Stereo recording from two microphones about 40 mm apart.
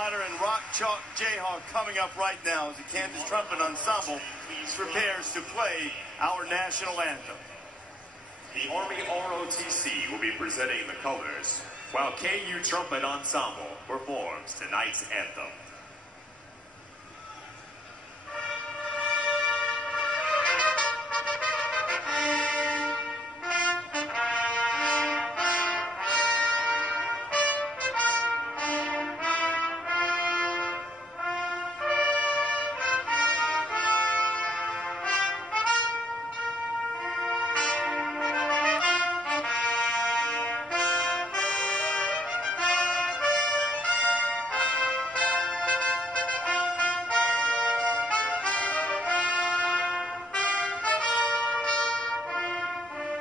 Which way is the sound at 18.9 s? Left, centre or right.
Left.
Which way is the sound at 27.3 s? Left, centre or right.
Left.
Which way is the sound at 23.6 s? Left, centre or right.
Left.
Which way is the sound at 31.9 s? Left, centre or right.
Left.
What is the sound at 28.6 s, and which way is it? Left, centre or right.
Music, left.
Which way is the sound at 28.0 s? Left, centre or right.
Left.